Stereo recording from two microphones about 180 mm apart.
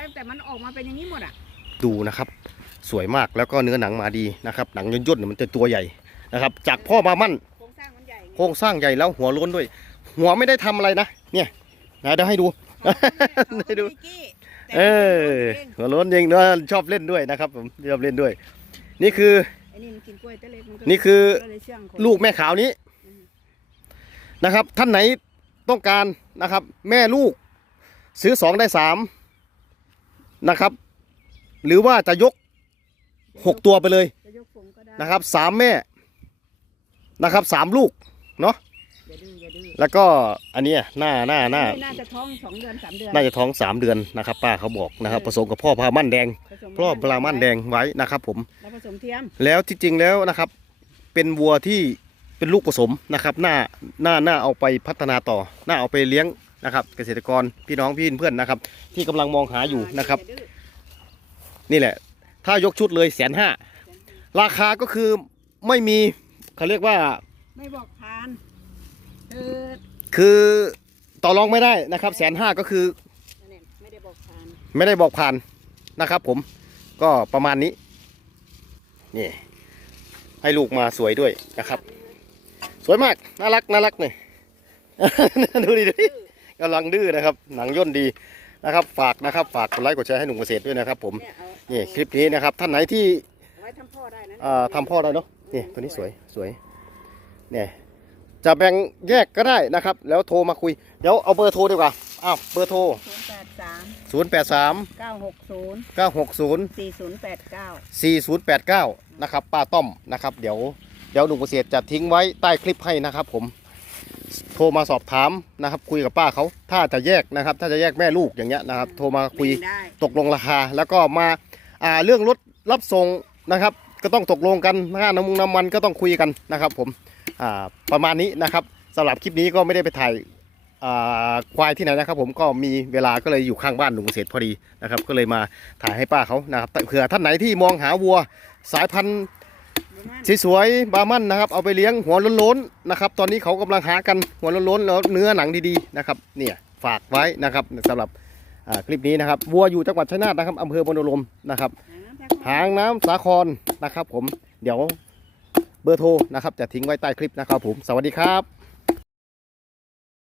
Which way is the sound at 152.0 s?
30° right (ahead or behind).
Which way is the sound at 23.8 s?
25° right (ahead or behind).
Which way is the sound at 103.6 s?
5° right (ahead or behind).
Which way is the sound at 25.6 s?
10° right (ahead or behind).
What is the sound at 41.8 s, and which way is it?
Speech, 50° right (ahead or behind).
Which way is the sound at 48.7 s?
70° right (ahead or behind).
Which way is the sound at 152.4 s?
10° right (ahead or behind).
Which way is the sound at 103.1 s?
30° right (ahead or behind).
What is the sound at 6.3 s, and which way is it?
Speech, 5° right (ahead or behind).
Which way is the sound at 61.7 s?
20° right (ahead or behind).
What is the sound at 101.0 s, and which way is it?
Speech, 20° right (ahead or behind).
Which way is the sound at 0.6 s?
65° right (ahead or behind).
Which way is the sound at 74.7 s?
20° right (ahead or behind).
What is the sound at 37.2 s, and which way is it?
Speech, 15° right (ahead or behind).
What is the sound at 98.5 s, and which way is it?
Speech, 5° right (ahead or behind).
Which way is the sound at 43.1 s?
20° right (ahead or behind).